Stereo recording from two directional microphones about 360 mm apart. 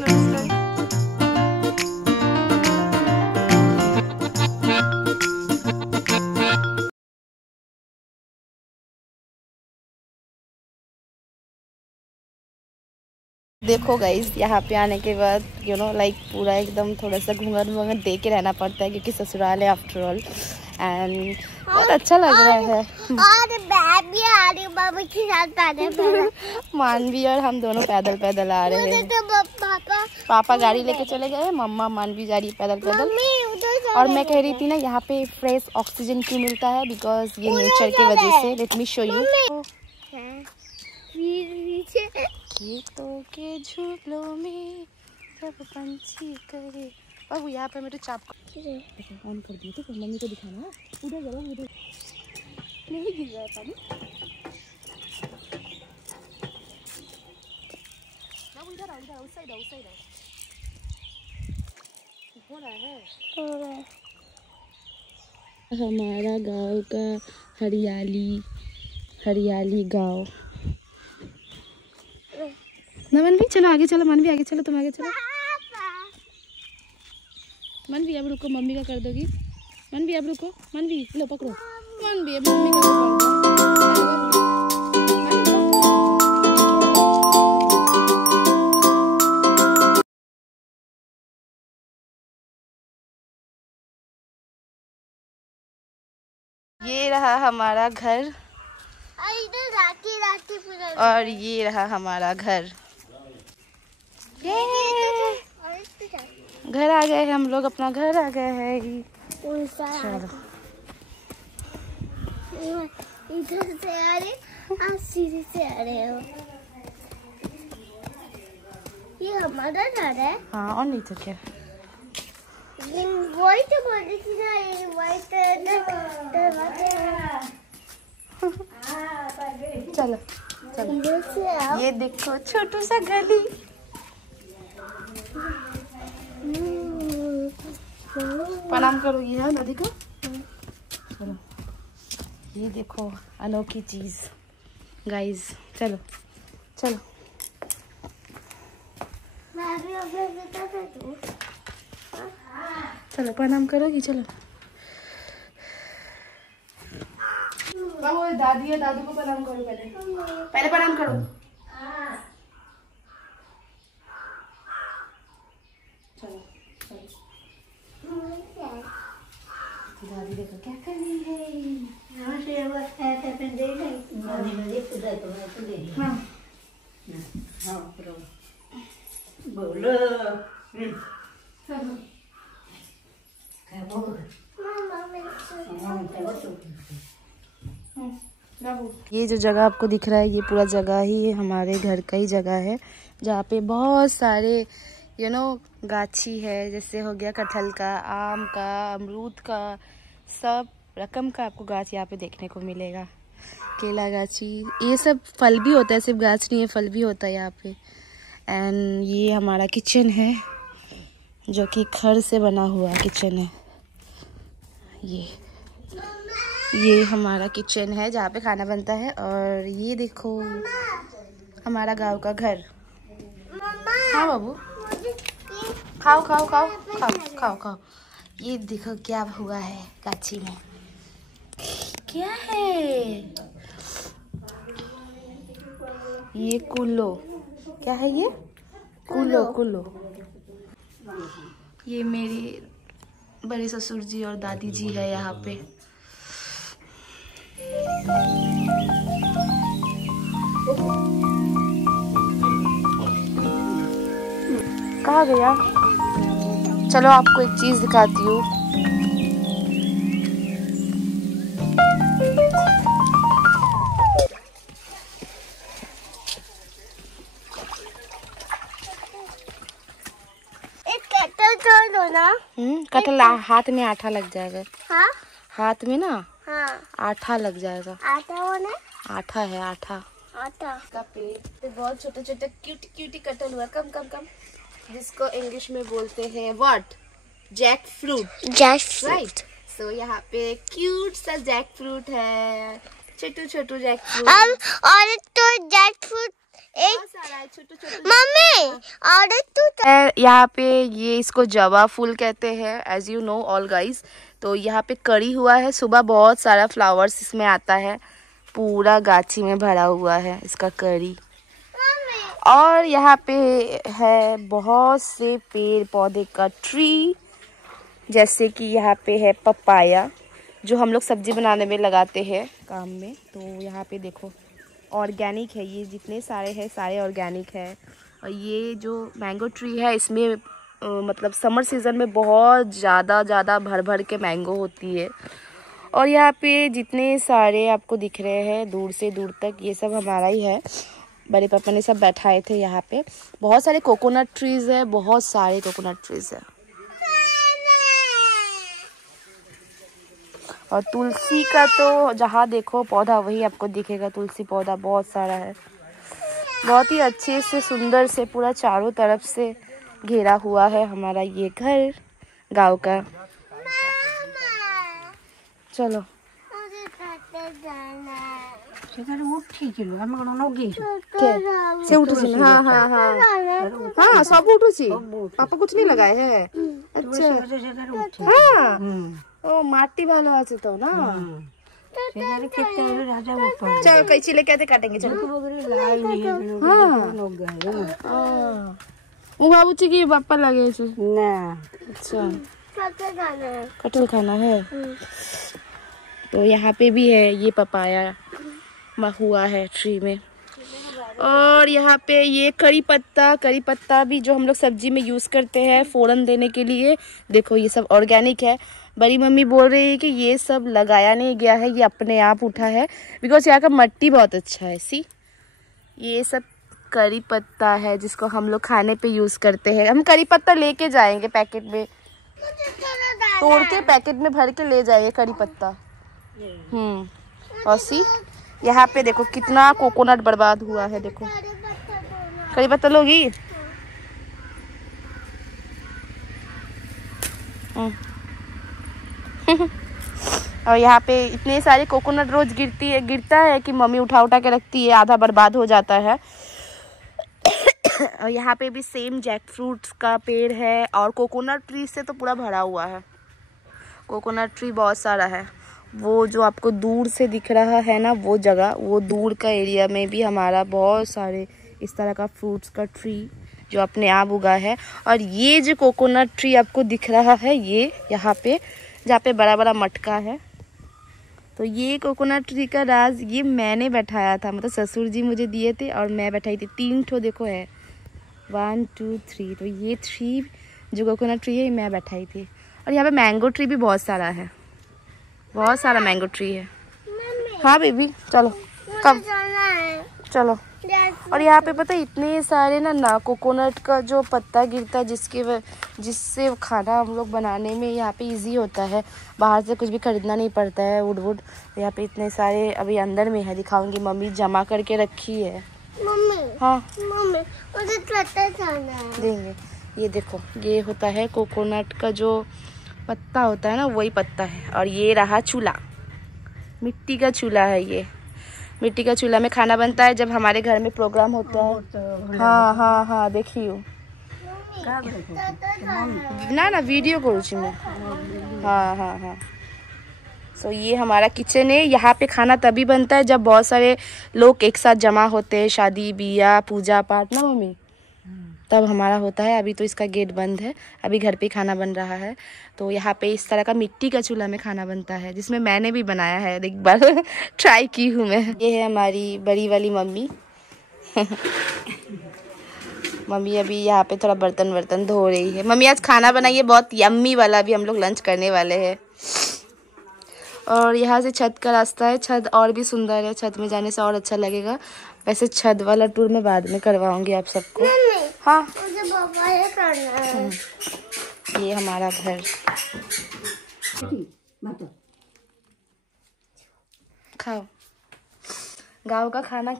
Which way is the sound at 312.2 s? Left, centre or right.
Centre.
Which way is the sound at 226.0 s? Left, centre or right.
Centre.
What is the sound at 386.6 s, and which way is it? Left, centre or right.
A woman's voice, centre.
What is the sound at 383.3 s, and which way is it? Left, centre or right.
A woman's voice, centre.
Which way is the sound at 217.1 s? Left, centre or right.
Centre.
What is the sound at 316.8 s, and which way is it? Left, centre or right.
Speech, centre.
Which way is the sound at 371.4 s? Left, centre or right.
Left.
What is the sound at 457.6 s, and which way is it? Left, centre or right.
Speech, centre.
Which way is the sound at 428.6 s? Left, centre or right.
Centre.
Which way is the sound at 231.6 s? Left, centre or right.
Centre.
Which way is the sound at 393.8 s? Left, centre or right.
Centre.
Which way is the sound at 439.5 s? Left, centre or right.
Centre.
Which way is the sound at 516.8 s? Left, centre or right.
Centre.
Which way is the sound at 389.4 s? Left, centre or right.
Centre.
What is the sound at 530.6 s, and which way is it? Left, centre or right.
Speech, centre.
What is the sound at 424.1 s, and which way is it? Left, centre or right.
Speech, right.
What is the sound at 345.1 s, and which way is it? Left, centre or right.
Speech, centre.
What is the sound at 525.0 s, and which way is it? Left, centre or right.
Speech, centre.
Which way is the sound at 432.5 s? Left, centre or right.
Centre.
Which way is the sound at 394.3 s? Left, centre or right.
Centre.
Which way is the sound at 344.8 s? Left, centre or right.
Right.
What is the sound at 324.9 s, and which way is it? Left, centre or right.
Speech, centre.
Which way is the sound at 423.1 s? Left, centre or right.
Centre.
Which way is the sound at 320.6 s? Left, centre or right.
Centre.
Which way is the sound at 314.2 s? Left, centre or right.
Centre.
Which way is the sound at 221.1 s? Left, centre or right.
Centre.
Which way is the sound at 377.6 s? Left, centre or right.
Centre.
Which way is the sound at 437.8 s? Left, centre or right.
Centre.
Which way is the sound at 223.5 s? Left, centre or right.
Centre.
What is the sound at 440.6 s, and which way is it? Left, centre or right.
Speech, centre.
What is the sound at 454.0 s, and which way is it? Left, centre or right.
Speech, centre.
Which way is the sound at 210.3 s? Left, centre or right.
Centre.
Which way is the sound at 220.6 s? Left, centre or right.
Centre.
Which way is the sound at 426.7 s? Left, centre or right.
Centre.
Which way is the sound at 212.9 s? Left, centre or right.
Centre.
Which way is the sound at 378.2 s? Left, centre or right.
Centre.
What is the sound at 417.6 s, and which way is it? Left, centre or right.
Speech, centre.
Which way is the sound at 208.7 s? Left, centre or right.
Centre.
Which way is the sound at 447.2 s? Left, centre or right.
Centre.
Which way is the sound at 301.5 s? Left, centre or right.
Centre.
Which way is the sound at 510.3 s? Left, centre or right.
Centre.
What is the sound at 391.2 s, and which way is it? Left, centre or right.
Speech, centre.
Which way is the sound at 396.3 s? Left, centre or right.
Centre.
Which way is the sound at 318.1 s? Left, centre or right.
Centre.